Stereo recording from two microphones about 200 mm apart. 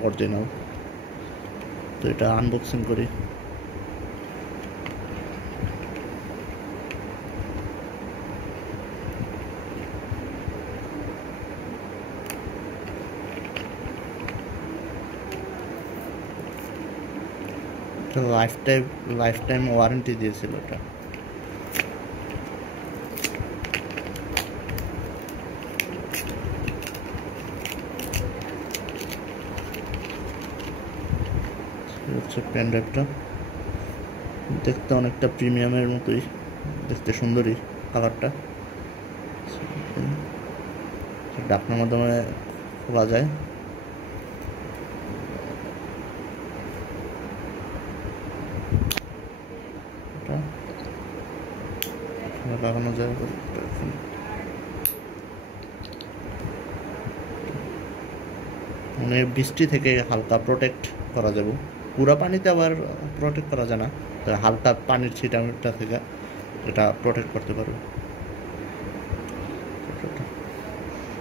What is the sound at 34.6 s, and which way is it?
Speech, 55° left (ahead or behind).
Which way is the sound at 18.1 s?
60° left (ahead or behind).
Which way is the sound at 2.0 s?
60° left (ahead or behind).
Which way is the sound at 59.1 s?
65° left (ahead or behind).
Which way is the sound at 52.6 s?
60° left (ahead or behind).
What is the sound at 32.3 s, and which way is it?
Speech, 60° left (ahead or behind).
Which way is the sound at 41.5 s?
60° left (ahead or behind).